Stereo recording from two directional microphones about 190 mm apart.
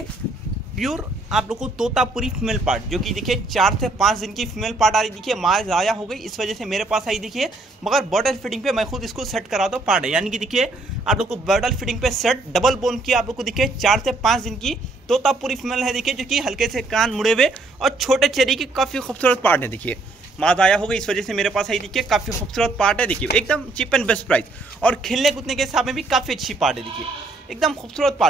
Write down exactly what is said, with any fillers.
Pure आप लोग को तोतापुरी फीमेल पार्ट, जो कि देखिए चार से पाँच दिन की फीमेल पार्ट आ रही। देखिए माँ ज़ाया हो गई, इस वजह से मेरे पास आई। देखिए मगर बॉटल फिटिंग पे मैं खुद इसको सेट करा दो पार्ट है, यानी कि देखिए आप लोग को बॉटल फिटिंग पे सेट डबल बोन की आप लोग को देखिए चार से पाँच दिन की तोतापुरी फीमेल है। देखिए जो कि हल्के से कान मुड़े हुए और छोटे चेहरे की काफ़ी खूबसूरत पार्ट है। देखिए माँ ज़ाया हो गई, इस वजह से मेरे पास आई। देखिए काफ़ी खूबसूरत पार्ट है। देखिए एकदम चीप एंड बेस्ट प्राइस और खेलने कूदने के हिसाब में भी काफ़ी अच्छी पार्ट है। देखिए एकदम खूबसूरत पार्ट।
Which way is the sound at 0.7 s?
Centre (ahead or behind).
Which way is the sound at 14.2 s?
Centre (ahead or behind).